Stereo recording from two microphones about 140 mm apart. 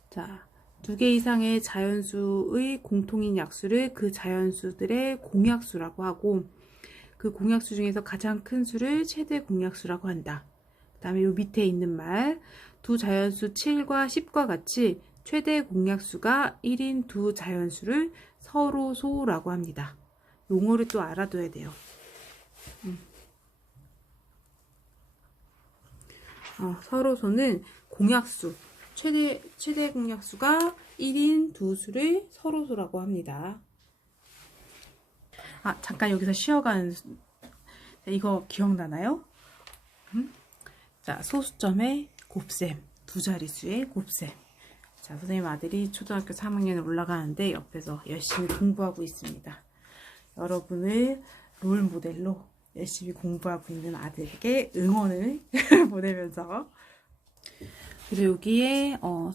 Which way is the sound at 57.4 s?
5° left (ahead or behind).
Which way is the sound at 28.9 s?
30° left (ahead or behind).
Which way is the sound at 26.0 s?
20° left (ahead or behind).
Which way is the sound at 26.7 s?
20° left (ahead or behind).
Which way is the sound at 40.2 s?
5° left (ahead or behind).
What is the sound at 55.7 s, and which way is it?
Speech, 15° left (ahead or behind).